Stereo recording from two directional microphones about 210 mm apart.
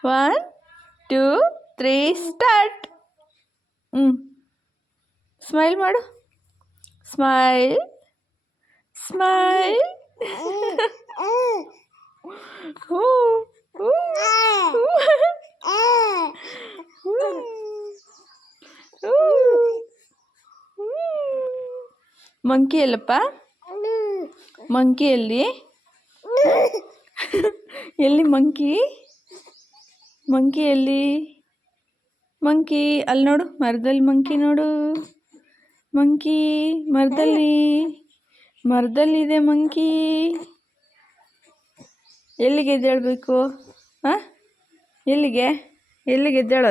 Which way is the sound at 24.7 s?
5° left (ahead or behind).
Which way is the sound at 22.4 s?
5° left (ahead or behind).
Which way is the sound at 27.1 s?
5° left (ahead or behind).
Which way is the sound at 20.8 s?
Centre (ahead or behind).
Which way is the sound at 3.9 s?
10° left (ahead or behind).